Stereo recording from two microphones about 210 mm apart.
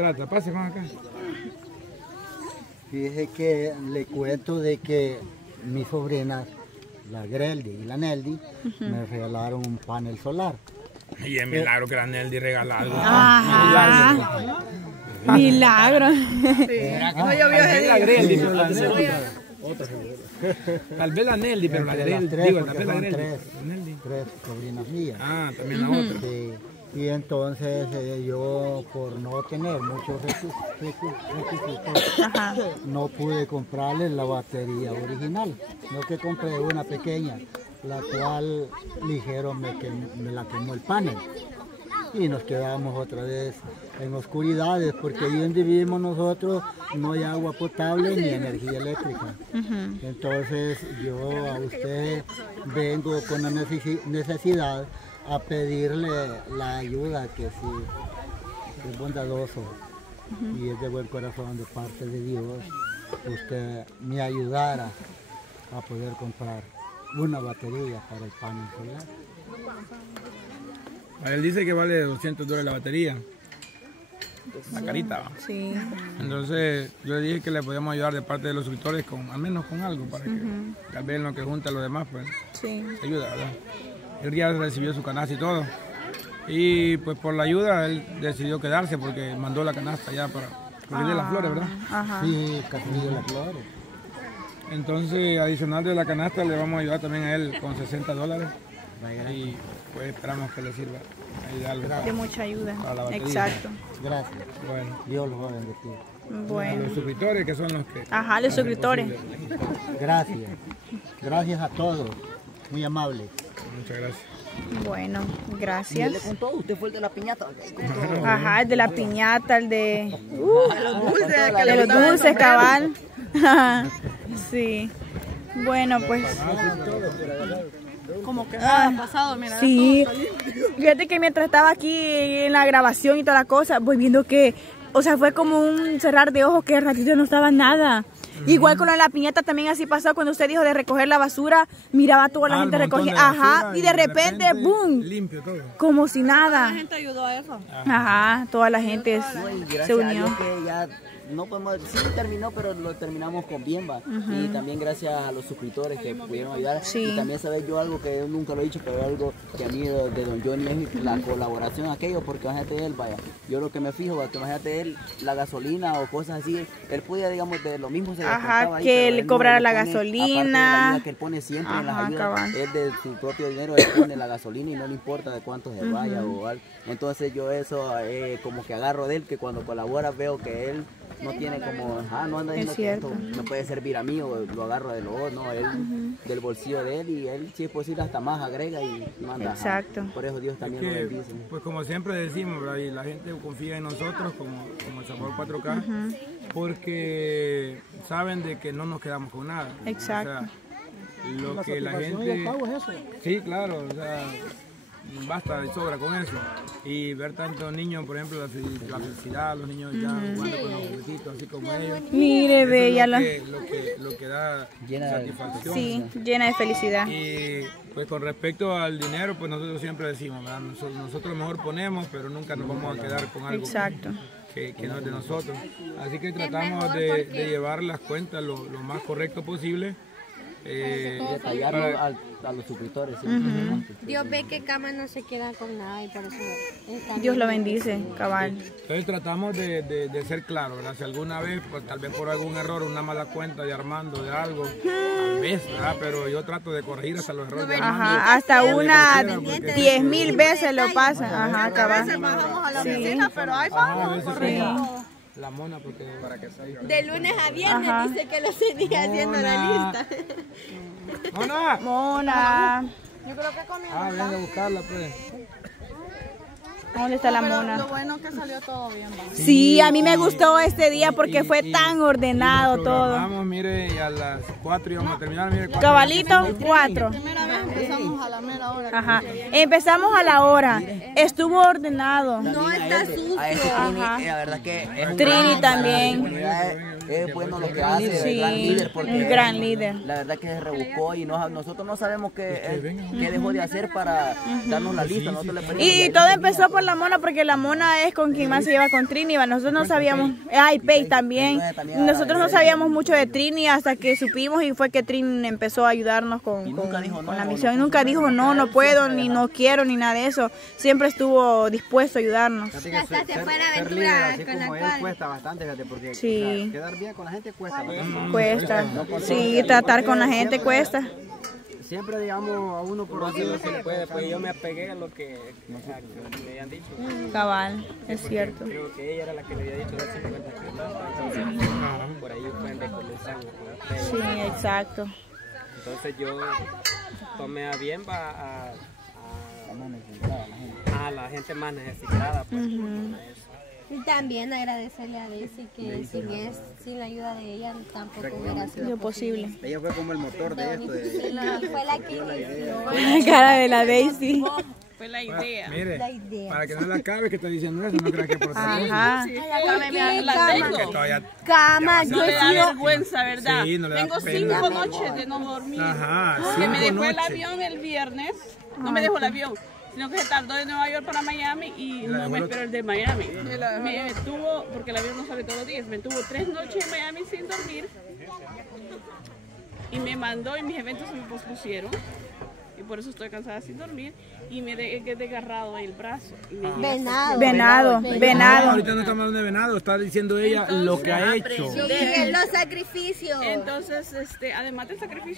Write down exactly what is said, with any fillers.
Pase con acá. Fíjese que le cuento de que mis sobrinas, la Greldy y la Neldy, uh-huh. me regalaron un panel solar. Y es milagro que la Neldy regaló algo. Ajá. Milagro. Milagro. No llovió ese día. La Greldy, pero la Neldy. Tal vez la Neldy, pero la Greldy. Digo, tal vez la Greldy. Tres, tres sobrinas mías. Ah, también la uh-huh. otra. Sí. Y entonces eh, yo, por no tener muchos requisitos, no pude comprarle la batería original, sino que compré una pequeña, la cual ligero me, me la quemó el panel. Y nos quedamos otra vez en oscuridades, porque ahí donde vivimos nosotros no hay agua potable ni energía eléctrica. Uh-huh. Entonces yo a usted vengo con la necesidad a pedirle la ayuda, que sí es bondadoso uh-huh. y es de buen corazón de parte de Dios, usted me ayudara a poder comprar una batería para el panel solar. Él dice que vale doscientos dólares la batería. La carita. Sí. Entonces yo le dije que le podíamos ayudar de parte de los suscriptores con, al menos con algo, para que uh-huh. tal vez en lo que junta los demás, pues sí. ayuda, ¿verdad? Él ya recibió su canasta y todo. Y pues por la ayuda él decidió quedarse porque mandó la canasta ya para Caserío de las Flores, ¿verdad? Ajá. Sí, Caserío de las Flores. Entonces, adicional de la canasta, le vamos a ayudar también a él con sesenta dólares. Y pues esperamos que le sirva. Algo para, de mucha ayuda. Exacto. Gracias. Bueno. Dios los va a bendecir. Bueno. Los suscriptores, que son los que... Ajá, los suscriptores. Gracias. Gracias a todos. Muy amables. Muchas gracias. Bueno, gracias. ¿Y le contó? ¿Usted fue el de la piñata? Ajá, el de la piñata, el de... Uh, de los dulces, que de los dulces, cabal. Sí. Bueno, pues... Como que nada ha pasado, mira. Sí. Fíjate que mientras estaba aquí en la grabación y toda la cosa, voy viendo que... O sea, fue como un cerrar de ojos que al ratito no estaba nada. Igual con la piñata también así pasó cuando usted dijo de recoger la basura, miraba a toda la ah, gente recogiendo, ajá, y de, y de repente, repente boom, limpio todo. Como si nada. Toda la gente ayudó a eso. Ajá, toda la gente no, se unió. A que ya no podemos, sí terminó, pero lo terminamos con bien, va. Uh-huh. Y también gracias a los suscriptores que pudieron ayudar. Sí. Y también sabes yo algo que yo nunca lo he dicho, pero algo que a mí de, de Don Johnny es la colaboración aquello, porque imagínate él, vaya, yo lo que me fijo, va, que imagínate él, la gasolina o cosas así, él podía, digamos, de lo mismo se Ajá, que ahí, él cobrara la pone, gasolina. De la ayuda que él pone siempre Ajá, en las ayudas, él de su propio dinero, él pone la gasolina y no le importa de cuánto se vaya uh-huh. o algo. Entonces yo eso eh, como que agarro de él, que cuando colabora veo que él no tiene como, ah, no anda diciendo que esto me puede servir a mí o lo agarro de lo no, él uh-huh. del bolsillo de él y él si es posible hasta más agrega y no anda. Exacto. Por eso Dios también es que, lo bendice. Pues como siempre decimos, ¿verdad? Y la gente confía en nosotros como, como El Sabor cuatro K uh-huh. porque saben de que no nos quedamos con nada. Exacto. O sea, Lo la que la gente... El pago es eso. Sí, claro, o sea, basta de sobra con eso. Y ver tantos niños, por ejemplo, la, la felicidad, los niños ya jugando sí. con los juguetitos, así como ellos. Mire, bella. Lo, que, lo, que, lo que da llena satisfacción. Sí, llena de felicidad. Y pues con respecto al dinero, pues nosotros siempre decimos, ¿verdad? Nosotros, nosotros mejor ponemos, pero nunca nos vamos a quedar con algo Exacto. Que, que no es de nosotros. Así que tratamos de, de llevar las cuentas lo, lo más correcto posible. Eh, detallarlo para... al, a los suscriptores. ¿Sí? Uh-huh. Dios ve que Cama no se queda con nada y por eso está Dios lo bendice, cabal. Entonces tratamos de, de, de ser claros, ¿verdad? Si alguna vez, pues, tal vez por algún error, una mala cuenta de Armando de algo, tal vez, ¿verdad? Pero yo trato de corregir hasta los errores de Armando. Ajá, hasta una diez mil veces lo pasa. Ajá, cabal. A veces bajamos a la oficina, sí. pero ahí vamos. Sí. La mona porque para que salga. De lunes a viernes Ajá. dice que lo tenía haciendo la lista. Mona. Mona. Yo creo que comió. Ah, ven a buscarla pues. ¿Dónde está la Pero mona? Lo bueno que salió todo bien. ¿Vale? Sí, a mí me gustó este día porque y, fue y, tan ordenado y todo. Vamos, mire, a las cuatro íbamos a terminar. Mire, cabalito, cuatro. Primera vez empezamos a la mera hora. Ajá. Empezamos a la hora. Estuvo ordenado. No está sucio. A ese Trini, la verdad que es un Trini también. Es bueno lo que hace, sí, gran líder, porque un gran líder. La verdad que se rebuscó y no, nosotros no sabemos qué, qué dejó de hacer para darnos la lista. Nosotros le y todo empezó por la mona, porque la mona es con quien más se lleva con Trini. Nosotros no sabíamos, ay, Pei también. Nosotros no sabíamos mucho de Trini hasta que supimos y fue que Trini empezó a ayudarnos con, con, con la misión. Y nunca dijo no, no puedo, ni no quiero, ni nada de eso. Siempre estuvo dispuesto a ayudarnos. Hasta se fue a la aventura con la cual. Cuesta bastante, porque sí. quedar bien con la gente cuesta. ¿no? Cuesta, sí, tratar con la gente cuesta. Siempre digamos a uno por así no se le puede, pues yo me apegué a lo que me habían dicho. Cabal, es cierto. Creo que ella era la que le había dicho los cincuenta kilos, por ahí pueden comenzar. Sí, exacto. Entonces yo tomé a bien a, a, a, a la gente más necesitada. Pues, uh-huh. Y también agradecerle a Daisy que sin, es, sin la ayuda de ella tampoco hubiera sido posible. posible. Ella fue como el motor de esto. De... La, fue la que inició. La cara de la Daisy. Fue la idea. Mire, la idea. Para que no la acabe que está diciendo eso, no creas que por favor. Ajá. Sí. Cama, yo he sido vergüenza, ¿verdad? Sí, no le Tengo pena. cinco noches de no dormir. Ajá, que me dejó noches. el avión el viernes. No me dejó el avión. Sino que se tardó de Nueva York para Miami y no me esperó el de Miami. Me estuvo, porque el avión no sale todos los días, me tuvo tres noches en Miami sin dormir y me mandó y mis eventos se me pospusieron y por eso estoy cansada sin dormir y me he desgarrado el brazo. Venado. Venado, venado. No, ahorita no estamos hablando de venado, está diciendo ella Entonces, lo que ha hecho. Sí, los sacrificios. Entonces, este, además del sacrificio,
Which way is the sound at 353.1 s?
Centre (ahead or behind).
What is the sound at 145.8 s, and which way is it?
A woman's voice, 5° right (ahead or behind).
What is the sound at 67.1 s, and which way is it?
Speech, 15° left (ahead or behind).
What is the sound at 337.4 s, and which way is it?
Speech, centre (ahead or behind).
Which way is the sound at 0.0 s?
45° right (ahead or behind).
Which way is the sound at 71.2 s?
45° right (ahead or behind).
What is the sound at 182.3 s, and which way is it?
Speech, 10° left (ahead or behind).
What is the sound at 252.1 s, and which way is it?
Speech, 35° right (ahead or behind).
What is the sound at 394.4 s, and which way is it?
Speech, 35° left (ahead or behind).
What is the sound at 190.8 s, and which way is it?
Speech, 10° right (ahead or behind).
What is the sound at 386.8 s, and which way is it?
A woman's voice, 15° left (ahead or behind).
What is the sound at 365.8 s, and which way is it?
Speech, 55° right (ahead or behind).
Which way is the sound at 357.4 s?
25° right (ahead or behind).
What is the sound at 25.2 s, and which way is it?
Speech, 45° right (ahead or behind).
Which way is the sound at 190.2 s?
15° left (ahead or behind).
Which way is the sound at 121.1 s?
45° right (ahead or behind).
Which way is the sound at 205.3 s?
10° right (ahead or behind).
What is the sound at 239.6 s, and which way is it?
Speech, 5° right (ahead or behind).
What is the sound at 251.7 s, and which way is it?
Speech, 55° right (ahead or behind).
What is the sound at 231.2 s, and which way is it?
Speech, 25° right (ahead or behind).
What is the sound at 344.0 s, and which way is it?
A woman's voice, 45° left (ahead or behind).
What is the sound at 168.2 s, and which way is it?
Speech, centre (ahead or behind).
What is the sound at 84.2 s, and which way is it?
Speech, 5° left (ahead or behind).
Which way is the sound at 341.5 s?
5° left (ahead or behind).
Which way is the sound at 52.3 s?
65° left (ahead or behind).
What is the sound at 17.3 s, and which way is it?
Speech, 45° right (ahead or behind).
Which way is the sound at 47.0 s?
10° left (ahead or behind).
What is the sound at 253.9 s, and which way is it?
Speech, 20° left (ahead or behind).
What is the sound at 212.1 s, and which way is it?
Speech, 25° left (ahead or behind).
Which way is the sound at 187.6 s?
15° left (ahead or behind).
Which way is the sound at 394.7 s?
15° left (ahead or behind).